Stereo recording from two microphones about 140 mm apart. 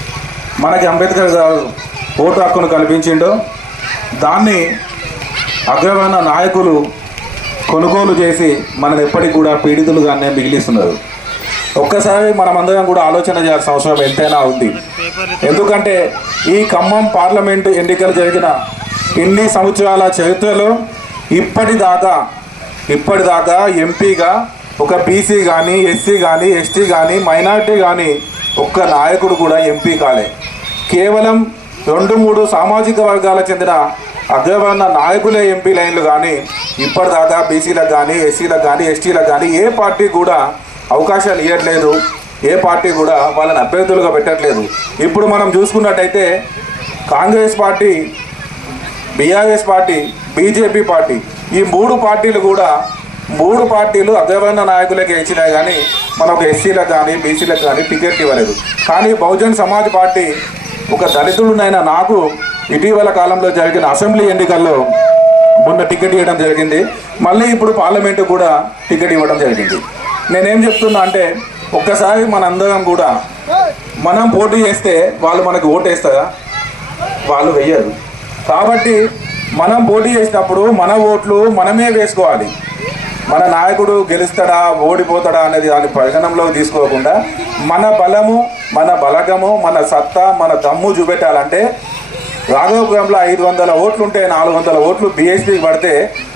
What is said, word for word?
మనకి అంబేద్కర్ గారు ఓటు హక్కును కల్పించిండో దాన్ని అగ్రవర్ణ నాయకులు కొనుగోలు చేసి మనల్ని ఎప్పటికి కూడా పీడితులుగానే మిగిలిస్తున్నారు. ఒక్కసారి మనమందరం కూడా ఆలోచన చేయాల్సిన అవసరం ఎంతైనా ఉంది. ఎందుకంటే ఈ ఖమ్మం పార్లమెంటు ఎన్నికలు జరిగిన ఇన్ని సంవత్సరాల చరిత్రలో ఇప్పటిదాకా ఇప్పటిదాకా ఎంపీగా ఒక బీసీ కానీ ఎస్సీ కానీ ఎస్టీ కానీ మైనార్టీ కానీ ఒక్క నాయకుడు కూడా ఎంపీ కాలే. కేవలం రెండు మూడు సామాజిక వర్గాలకు చెందిన అగ్రవర్ణ నాయకులే ఎంపీ లైన్లు కానీ ఇప్పటిదాకా బీసీలకు కానీ ఎస్సీలకు కానీ ఎస్టీలకు కానీ ఏ పార్టీ కూడా అవకాశాలు ఇవ్వట్లేదు. ఏ పార్టీ కూడా వాళ్ళని అభ్యర్థులుగా పెట్టట్లేదు. ఇప్పుడు మనం చూసుకున్నట్టయితే Congress party, BRS party, BJP party ఈ మూడు పార్టీలు కూడా మూడు పార్టీలు అగ్రవర్ణ నాయకులకే ఇచ్చినాయి కానీ మనకు ఎస్సీలకు కానీ బీసీలకు కానీ టికెట్ ఇవ్వలేదు. కానీ బహుజన్ సమాజ్ పార్టీ ఒక దళితుడునైనా నాకు ఇటీవల కాలంలో జరిగిన అసెంబ్లీ ఎన్నికల్లో మొన్న టికెట్ ఇవ్వడం జరిగింది. మళ్ళీ ఇప్పుడు పార్లమెంటు కూడా టికెట్ ఇవ్వడం జరిగింది. నేనేం చెప్తున్నా అంటే ఒక్కసారి మనందరం కూడా మనం పోటీ చేస్తే వాళ్ళు మనకు ఓటేస్తారా? వాళ్ళు వెయ్యరు. కాబట్టి మనం పోటీ చేసినప్పుడు మన ఓట్లు మనమే వేసుకోవాలి. మన నాయకుడు గెలుస్తాడా ఓడిపోతాడా అనేది దాని పరిగణనలోకి తీసుకోకుండా మన బలము, మన బలగము, మన సత్తా, మన దమ్ము చూపెట్టాలంటే రాఘవపురంలో ఐదు వందల ఓట్లు ఉంటే నాలుగు వందల ఓట్లు బీఎస్పీకి పడితే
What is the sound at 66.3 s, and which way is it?
A man's voice, 5° left (ahead or behind).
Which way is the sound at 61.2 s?
20° left (ahead or behind).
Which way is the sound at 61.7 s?
5° right (ahead or behind).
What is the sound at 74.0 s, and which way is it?
A man's voice, 15° right (ahead or behind).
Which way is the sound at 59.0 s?
Centre (ahead or behind).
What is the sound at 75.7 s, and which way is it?
A man's voice, centre (ahead or behind).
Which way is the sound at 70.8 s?
Centre (ahead or behind).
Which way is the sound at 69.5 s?
20° left (ahead or behind).